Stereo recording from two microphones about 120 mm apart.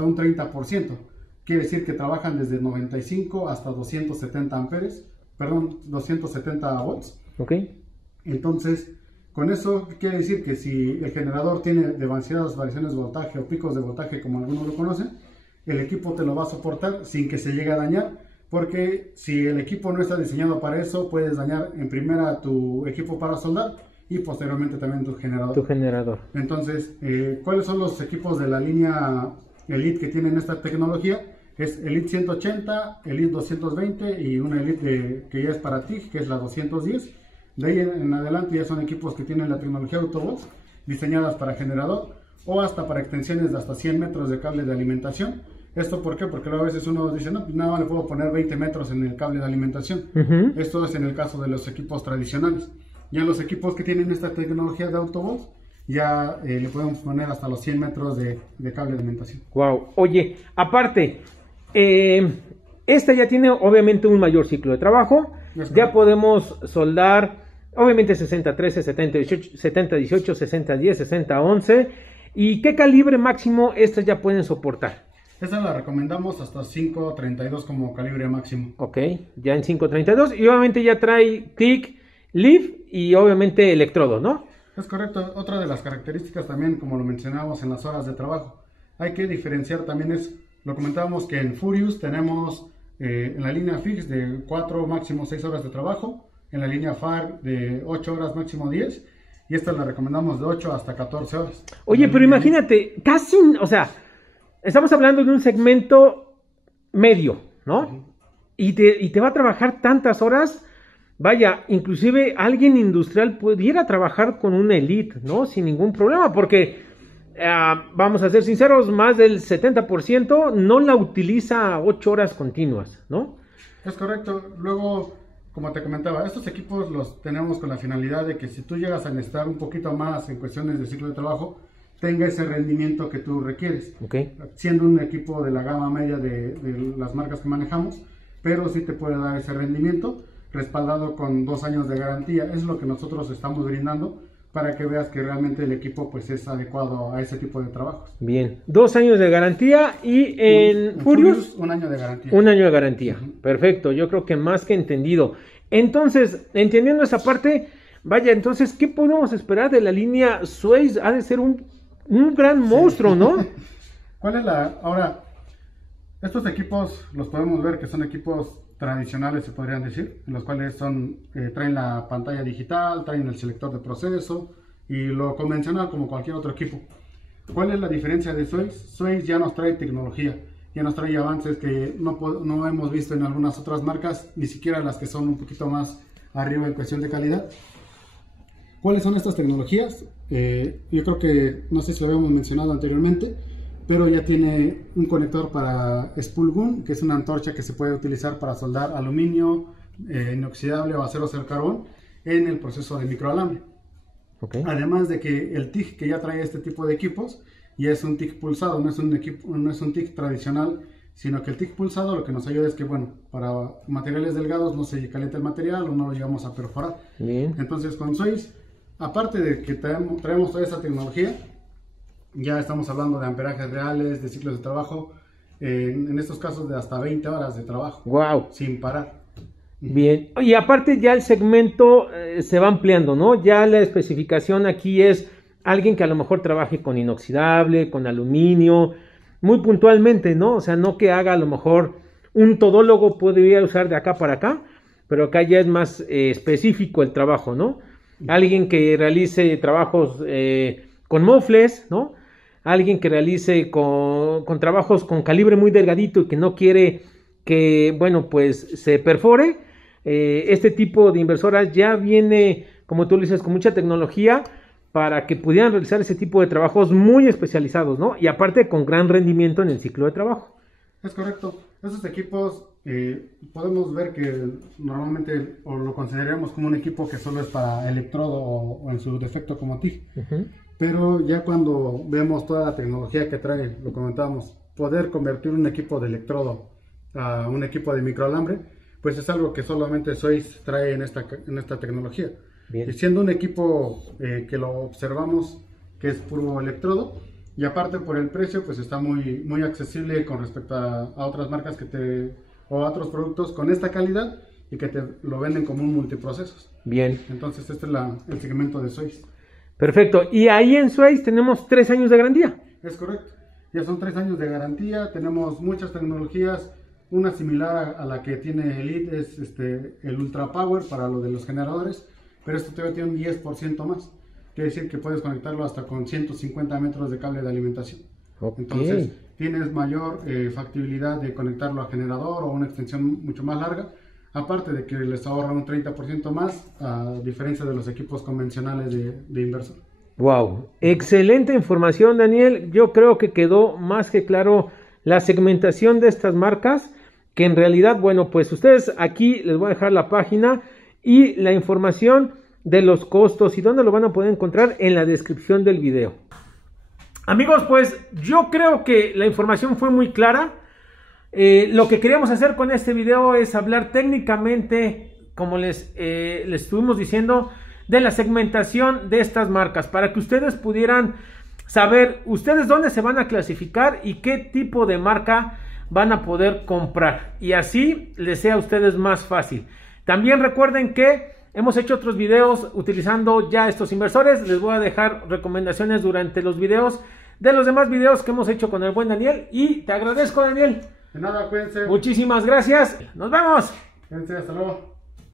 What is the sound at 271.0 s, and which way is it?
Speech, centre (ahead or behind).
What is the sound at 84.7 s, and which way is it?
Speech, 10° right (ahead or behind).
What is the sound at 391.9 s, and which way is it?
Speech, 40° left (ahead or behind).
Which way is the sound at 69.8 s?
10° left (ahead or behind).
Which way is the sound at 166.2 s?
15° left (ahead or behind).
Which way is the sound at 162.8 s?
Centre (ahead or behind).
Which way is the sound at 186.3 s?
25° left (ahead or behind).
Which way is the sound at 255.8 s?
Centre (ahead or behind).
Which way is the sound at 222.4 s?
5° right (ahead or behind).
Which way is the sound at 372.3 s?
10° left (ahead or behind).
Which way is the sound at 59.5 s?
Centre (ahead or behind).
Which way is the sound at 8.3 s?
25° right (ahead or behind).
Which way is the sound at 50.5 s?
10° right (ahead or behind).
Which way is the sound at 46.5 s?
15° right (ahead or behind).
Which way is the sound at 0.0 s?
30° right (ahead or behind).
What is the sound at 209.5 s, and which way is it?
Speech, 5° left (ahead or behind).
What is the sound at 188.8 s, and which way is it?
A man's voice, 60° left (ahead or behind).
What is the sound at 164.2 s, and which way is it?
Speech, 20° left (ahead or behind).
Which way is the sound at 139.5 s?
20° right (ahead or behind).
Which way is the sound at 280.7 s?
35° left (ahead or behind).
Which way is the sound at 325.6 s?
Centre (ahead or behind).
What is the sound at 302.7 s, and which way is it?
A man's voice, 5° left (ahead or behind).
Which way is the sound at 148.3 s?
Centre (ahead or behind).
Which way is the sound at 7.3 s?
15° left (ahead or behind).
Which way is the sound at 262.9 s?
10° right (ahead or behind).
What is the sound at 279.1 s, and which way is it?
Speech, 60° left (ahead or behind).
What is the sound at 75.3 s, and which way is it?
Speech, 10° right (ahead or behind).